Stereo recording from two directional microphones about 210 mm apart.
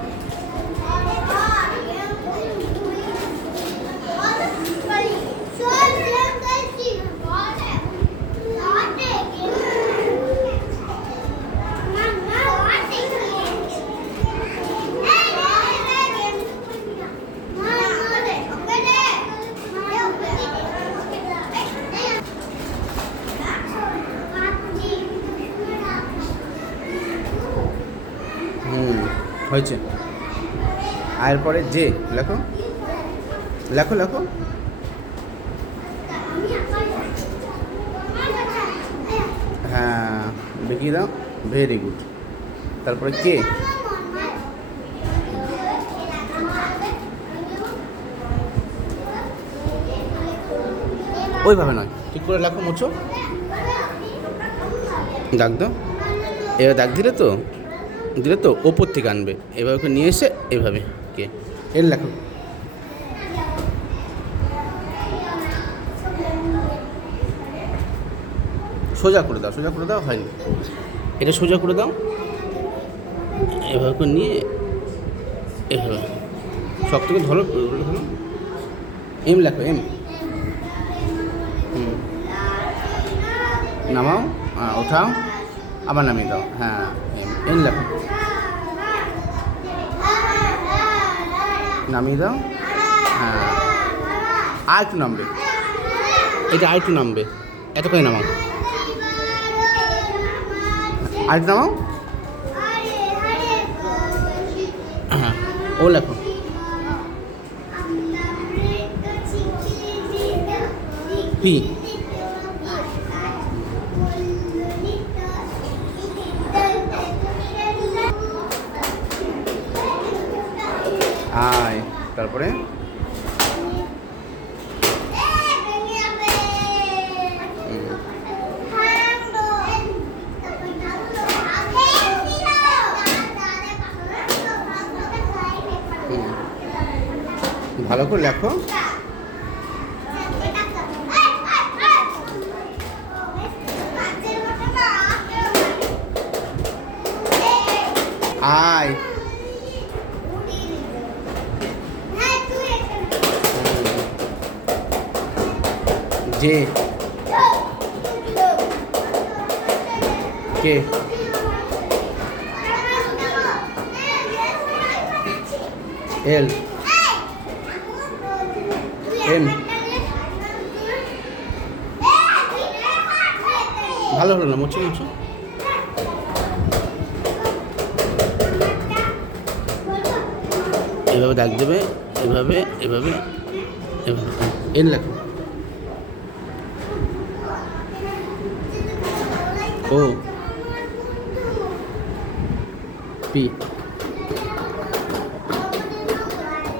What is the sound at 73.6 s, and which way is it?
Speech, 30° right (ahead or behind).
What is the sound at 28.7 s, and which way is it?
Children playing, 15° right (ahead or behind).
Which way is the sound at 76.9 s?
30° right (ahead or behind).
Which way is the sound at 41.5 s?
15° right (ahead or behind).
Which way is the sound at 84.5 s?
20° right (ahead or behind).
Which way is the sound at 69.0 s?
15° right (ahead or behind).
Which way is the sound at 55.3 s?
40° right (ahead or behind).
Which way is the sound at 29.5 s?
10° right (ahead or behind).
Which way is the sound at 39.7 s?
10° right (ahead or behind).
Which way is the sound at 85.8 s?
20° right (ahead or behind).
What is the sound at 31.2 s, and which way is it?
A man's voice, 10° right (ahead or behind).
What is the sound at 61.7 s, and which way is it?
Speech, 15° right (ahead or behind).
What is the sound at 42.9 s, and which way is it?
A man's voice, 15° right (ahead or behind).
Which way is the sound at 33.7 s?
15° right (ahead or behind).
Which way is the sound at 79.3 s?
25° right (ahead or behind).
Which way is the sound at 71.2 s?
35° right (ahead or behind).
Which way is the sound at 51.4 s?
10° right (ahead or behind).